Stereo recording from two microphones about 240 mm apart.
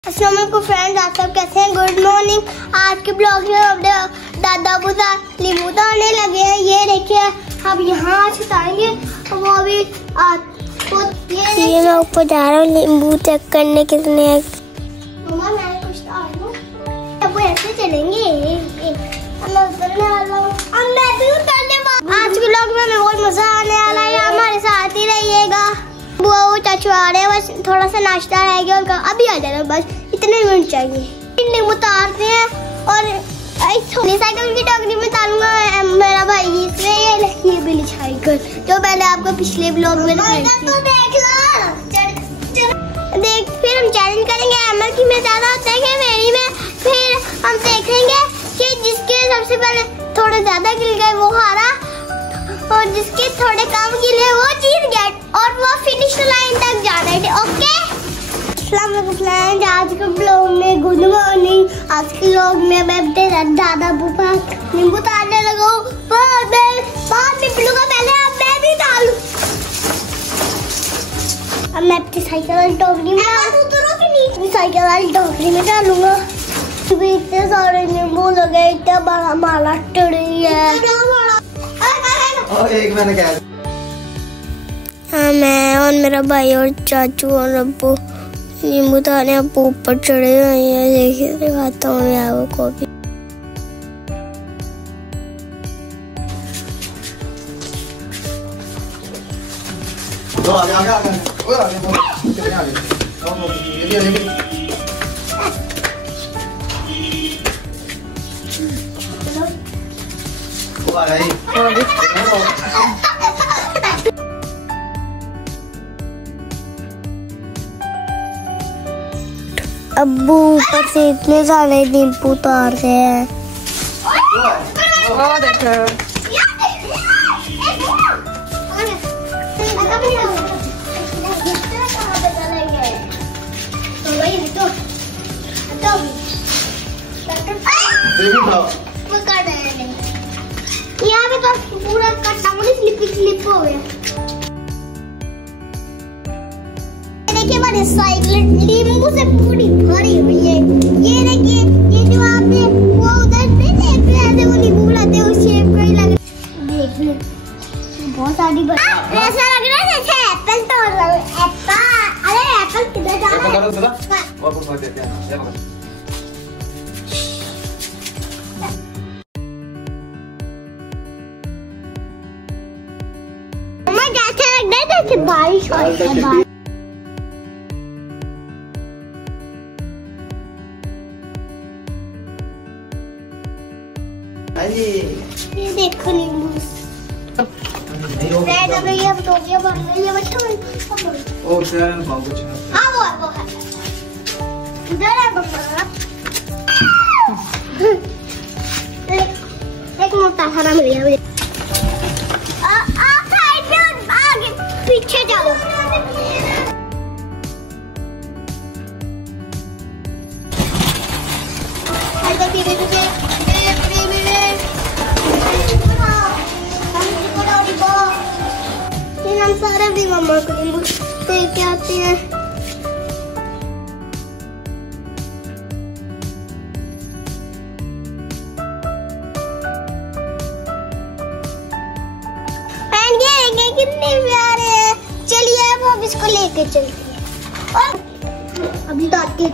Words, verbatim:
अस्सलाम वालेकुम फ्रेंड्स, आप सब कैसे हैं? Good morning. आज के ब्लॉग में अपने दादा अबू लींबू तोड़ने लगे हैं। ये देखिए, अब यहाँ छिटाएंगे वो भी तो ये मैं ऊपर जा रहा हूँ लींबू चेक करने कितने हैं। मम्मा मैं कुछ तो अब ऐसे चलेंगे। मैं उतरने वाला हूँ, अब मैं भी उतरने वाला। आज के ब्लॉग में बहुत मजा आने वाला है, हमारे साथ ही रहिएगा। वो चाचू आ रहे हैं, बस थोड़ा सा नाश्ता रह गया उनका, अभी आ जाएगा, बस इतने मिनट चाहिए। नींबू उतारते हैं और साइकिल की टोकरी में डालूंगा मेरा भाई इसमें। ये ये बिली साइकिल जो मैंने आपको पिछले ब्लॉग में दिखाई थी। तो देख लो, देख फिर हम चैलेंज करेंगे एमएल की में ज्यादा होता है कि मेरी में। फिर हम देखेंगे कि जिसके सबसे पहले थोड़े ज्यादा गिल गए वो हारा, और जिसके थोड़े कम गिले वो जीत गया, और वो फिनिश लाइन तक जाना है। ओके, अस्सलाम वालेकुम फ्रेंड्स, आज के ब्लॉग में गुड मॉर्निंग। आज के ब्लॉग में मैं अपने दादा बुपा नींबू उतारने लगा हूँ। बाद में बाद में पिलूंगा, पहले अब मैं भी डालूं। अब मैं अपनी साइकिल वाली टोकरी में डालूंगा, साइकिल वाली टोकरी में डालूंगा। इतने सारे नींबू लगे, इतना बड़ा माला टड़ी है। और एक मैंने कहा हाँ, मैं और मेरा भाई और चाचू और अब्बू नींबू उतारने अब्बू ऊपर चढ़े हुए हैं। देखिए दिखाता हूँ मैं आपको भी। तो आगे आगे आगे और आगे कितने आगे ये भी आगे। वो आ रही अब्बू ऊपर से इतने सारे नींबू उतार रहे हैं। ओ देखो, यहाँ पे तो पूरा कटामुड़ी स्लिप स्लिप हो गया। देखिए हमारी साइकिल नींबू से पूरी भरी हुई है। ये देखिए, ये जो आपने वो उधर पे देख रहे हैं, वो नींबू बनाते हैं उस शेप का ही लग देख ले, बहुत सारी बड़ी ऐसा लग रहा है जैसे एप्पल तोड़ रहा है। एप्पल, अरे एप्पल किधर जा रहा है? वो आपको पकड़ देते हैं, ये पकड़। मम्मा जैसे लग रहा है जैसे बारिश हो रही है। ये देखो नींबू रेड अब ये टोकरियां बन रही है बच्चों। ओ शेरन पाओ कुछ। हां वो वो है इधर है बब्बा। एक मोटा हरा मिल गया मुझे। आ आ साइड में आगे पीछे चलो। आगे पीछे पीछे हम सारे भी मम्मा को नींबू दे के आते हैं। कितने प्यारे हैं। चलिए अब हम इसको लेके चलते हैं और अभी दादी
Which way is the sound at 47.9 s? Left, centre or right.
Centre.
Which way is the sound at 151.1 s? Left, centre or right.
Centre.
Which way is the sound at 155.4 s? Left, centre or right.
Centre.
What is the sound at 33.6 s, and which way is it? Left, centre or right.
A child's voice, centre.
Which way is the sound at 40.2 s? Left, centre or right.
Left.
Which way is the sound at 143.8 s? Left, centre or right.
Centre.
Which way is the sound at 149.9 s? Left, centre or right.
Left.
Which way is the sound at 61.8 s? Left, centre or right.
Centre.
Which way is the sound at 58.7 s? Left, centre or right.
Centre.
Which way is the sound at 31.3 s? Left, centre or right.
Centre.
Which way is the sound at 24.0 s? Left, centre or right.
Centre.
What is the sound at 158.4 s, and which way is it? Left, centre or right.
Children playing, centre.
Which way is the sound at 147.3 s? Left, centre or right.
Centre.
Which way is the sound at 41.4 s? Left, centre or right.
Left.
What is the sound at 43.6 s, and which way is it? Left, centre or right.
A child's voice, centre.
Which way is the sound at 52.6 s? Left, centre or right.
Centre.